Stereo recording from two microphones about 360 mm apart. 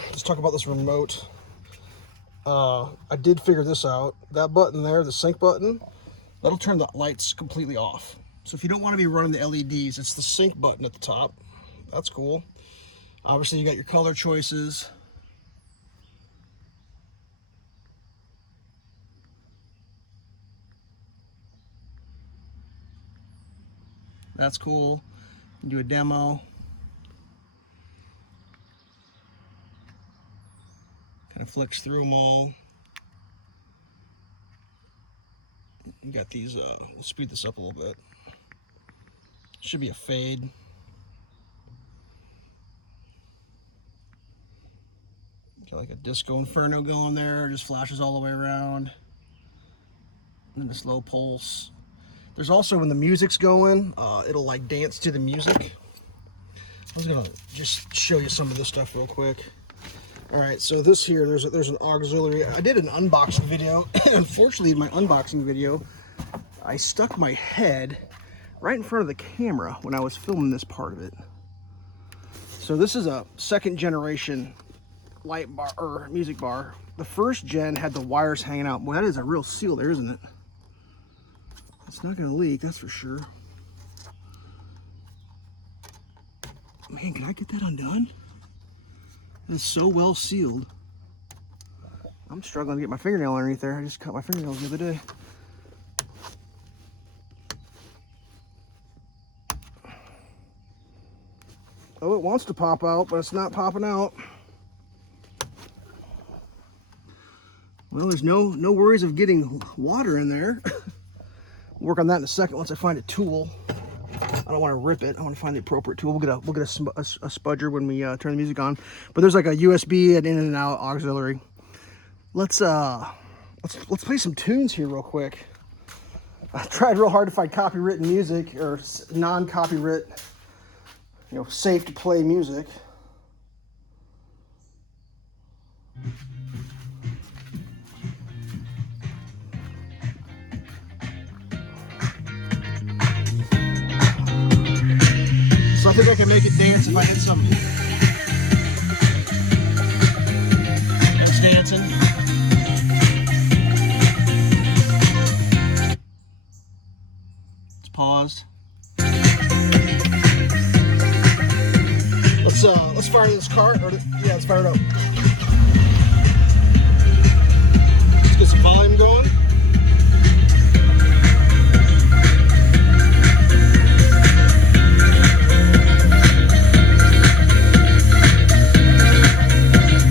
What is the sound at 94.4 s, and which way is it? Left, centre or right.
Speech, centre.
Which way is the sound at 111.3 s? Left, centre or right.
Centre.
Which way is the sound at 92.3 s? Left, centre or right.
Centre.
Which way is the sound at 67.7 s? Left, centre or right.
Centre.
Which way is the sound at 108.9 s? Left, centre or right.
Left.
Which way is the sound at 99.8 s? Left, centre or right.
Centre.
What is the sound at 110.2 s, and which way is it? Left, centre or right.
Speech, left.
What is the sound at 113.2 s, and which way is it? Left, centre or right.
Speech, right.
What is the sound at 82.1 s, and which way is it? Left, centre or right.
Speech, left.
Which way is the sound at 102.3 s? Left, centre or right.
Centre.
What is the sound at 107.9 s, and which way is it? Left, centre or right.
Speech, left.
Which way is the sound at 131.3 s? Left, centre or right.
Centre.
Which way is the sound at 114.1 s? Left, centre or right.
Right.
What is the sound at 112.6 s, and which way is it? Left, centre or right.
Speech, centre.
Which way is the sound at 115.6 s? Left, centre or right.
Right.